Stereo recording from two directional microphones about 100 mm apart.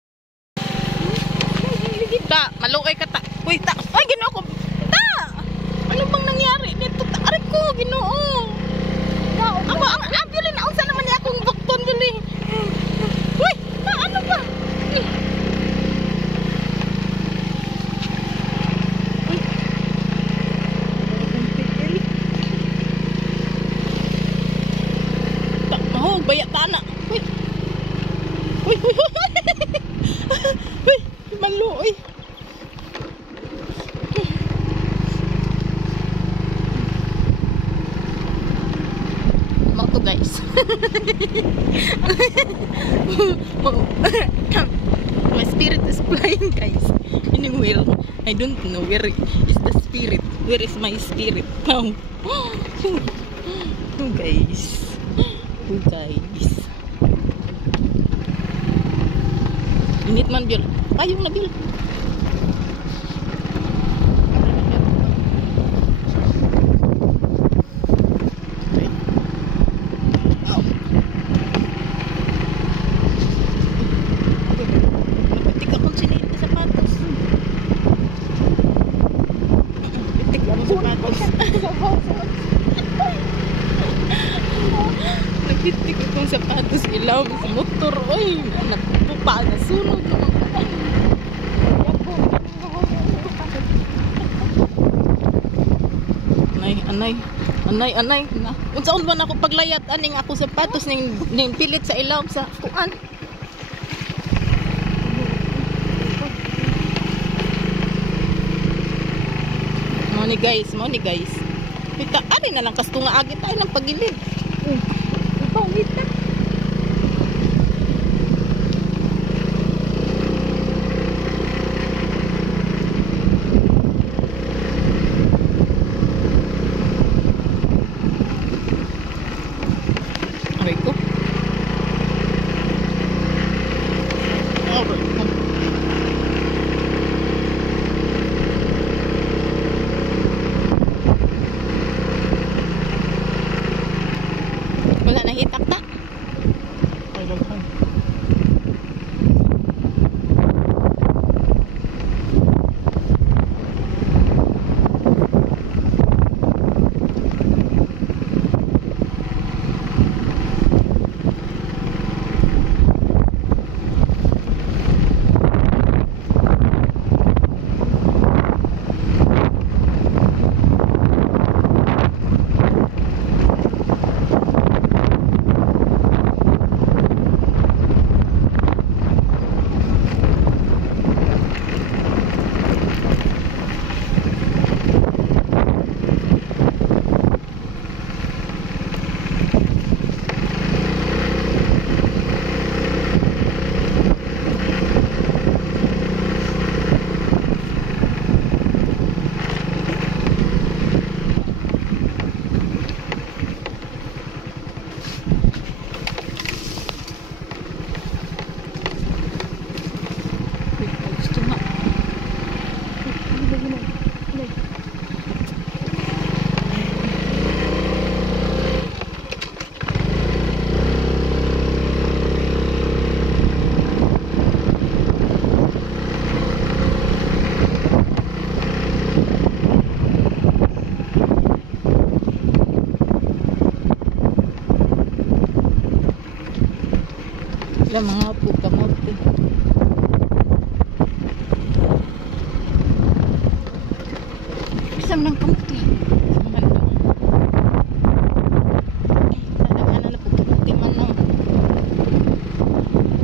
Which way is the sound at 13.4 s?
5° right (ahead or behind).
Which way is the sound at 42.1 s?
35° right (ahead or behind).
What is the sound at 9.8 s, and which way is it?
Speech, centre (ahead or behind).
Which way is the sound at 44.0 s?
20° right (ahead or behind).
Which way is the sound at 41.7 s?
25° right (ahead or behind).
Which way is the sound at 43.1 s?
60° right (ahead or behind).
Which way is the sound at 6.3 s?
75° right (ahead or behind).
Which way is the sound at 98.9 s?
80° right.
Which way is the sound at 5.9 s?
60° right (ahead or behind).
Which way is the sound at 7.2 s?
40° right (ahead or behind).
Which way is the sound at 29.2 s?
65° right (ahead or behind).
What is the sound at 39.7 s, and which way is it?
Vehicle, 40° right (ahead or behind).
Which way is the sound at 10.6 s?
30° right (ahead or behind).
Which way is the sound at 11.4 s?
85° right.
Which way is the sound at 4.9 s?
20° right (ahead or behind).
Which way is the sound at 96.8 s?
25° right (ahead or behind).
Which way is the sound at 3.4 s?
5° right (ahead or behind).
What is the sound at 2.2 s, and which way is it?
Vehicle, 5° left (ahead or behind).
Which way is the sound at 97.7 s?
35° right (ahead or behind).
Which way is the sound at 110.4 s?
80° right.